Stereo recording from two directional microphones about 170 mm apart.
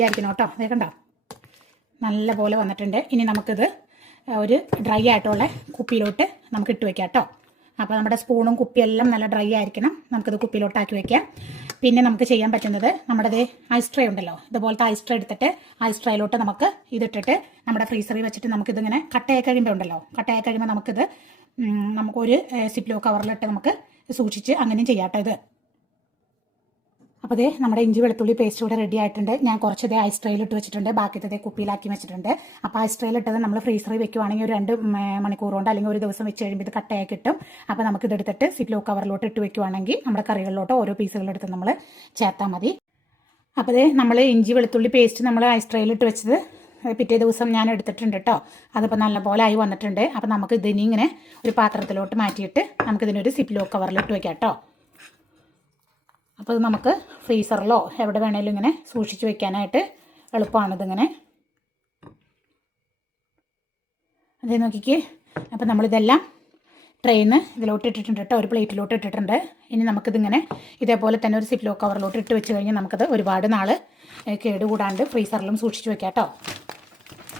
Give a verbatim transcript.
ആയിരിക്കണം കേട്ടോ. അത് കണ്ടോ നല്ല പോലെ വന്നിട്ടുണ്ട്. ഇനി നമുക്കിത് ഒരു ഡ്രൈ ആയിട്ടുള്ള കുപ്പിയിലോട്ട് നമുക്ക് ഇട്ട് വെക്കാം കേട്ടോ. അപ്പോൾ നമ്മുടെ സ്പൂണും കുപ്പിയെല്ലാം നല്ല ഡ്രൈ ആയിരിക്കണം. നമുക്കിത് കുപ്പിയിലോട്ടാക്കി വെക്കാം. പിന്നെ നമുക്ക് ചെയ്യാൻ പറ്റുന്നത് നമ്മുടെ ഐസ് ട്രേ ഉണ്ടല്ലോ, ഇതുപോലത്തെ ഐസ് ട്രേ എടുത്തിട്ട് ഐസ് ട്രേയിലോട്ട് നമുക്ക് ഇതിട്ടിട്ട് നമ്മുടെ ഫ്രീസറിൽ വെച്ചിട്ട് നമുക്കിതിങ്ങനെ കട്ടയായി കഴിയുമ്പോൾ ഉണ്ടല്ലോ, കട്ടയായി കഴിയുമ്പോൾ നമുക്കിത് നമുക്കൊരു സിപ്ലോ കവറിലിട്ട് നമുക്ക് സൂക്ഷിച്ച് അങ്ങനെയും ചെയ്യാട്ടോ ഇത്. അപ്പോൾ അതേ നമ്മുടെ ഇഞ്ചി വെളുത്തുള്ളി പേസ്റ്റ് കൂടെ റെഡി ആയിട്ടുണ്ട്. ഞാൻ കുറച്ചതേ ഐസ് ട്രേയിലിട്ട് വെച്ചിട്ടുണ്ട്, ബാക്കിയതേ കുപ്പിയിലാക്കി വെച്ചിട്ടുണ്ട്. അപ്പോൾ ഐസ് ട്രേയിലിട്ടത് നമ്മൾ ഫ്രീസറിൽ വെക്കുവാണെങ്കിൽ ഒരു രണ്ട് മണിക്കൂർ കൊണ്ട് അല്ലെങ്കിൽ ഒരു ദിവസം വെച്ച് കഴിയുമ്പോൾ ഇത് കട്ടയായി കിട്ടും. അപ്പോൾ നമുക്ക് ഇതെടുത്തിട്ട് സിപ്ലോ കവറിലോട്ട് ഇട്ട് വെക്കുവാണെങ്കിൽ നമ്മുടെ കറികളിലോട്ട് ഓരോ പീസുകളെടുത്ത് നമ്മൾ ചേർത്താൽ മതി. അപ്പോൾ അതേ നമ്മൾ ഇഞ്ചി വെളുത്തുള്ളി പേസ്റ്റ് നമ്മൾ ഐസ് ട്രേയിലിട്ട് വെച്ചത് പിറ്റേ ദിവസം ഞാൻ എടുത്തിട്ടുണ്ട് കേട്ടോ. അതിപ്പോൾ നല്ലപോലെ ആയി വന്നിട്ടുണ്ട്. അപ്പോൾ നമുക്ക് ഇതിനി ഇങ്ങനെ ഒരു പാത്രത്തിലോട്ട് മാറ്റിയിട്ട് നമുക്കിതിനൊരു സിപ്ലോ കവറിലിട്ട് വെക്കാം കേട്ടോ. അപ്പോൾ ഇത് നമുക്ക് ഫ്രീസറിലോ എവിടെ വേണേലും ഇങ്ങനെ സൂക്ഷിച്ച് വെക്കാനായിട്ട് എളുപ്പമാണിതിങ്ങനെ. അതേ നോക്കിക്കേ. അപ്പോൾ നമ്മളിതെല്ലാം ട്രെയിന്ന് ഇതിലോട്ട് ഇട്ടിട്ടുണ്ട് കേട്ടോ, ഒരു പ്ലേറ്റിലോട്ട് ഇട്ടിട്ടുണ്ട്. ഇനി നമുക്കിതിങ്ങനെ ഇതേപോലെ തന്നെ ഒരു സിപ്ലോ കവറിലോട്ട് ഇട്ട് വെച്ച് കഴിഞ്ഞാൽ നമുക്കത് ഒരുപാട് നാൾ കേടുകൂടാണ്ട് ഫ്രീസറിലും സൂക്ഷിച്ച് വെക്കാം കേട്ടോ.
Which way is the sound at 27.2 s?
10° left (ahead or behind).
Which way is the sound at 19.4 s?
50° right (ahead or behind).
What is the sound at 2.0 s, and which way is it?
A woman's voice, 40° right (ahead or behind).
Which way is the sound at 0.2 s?
50° right (ahead or behind).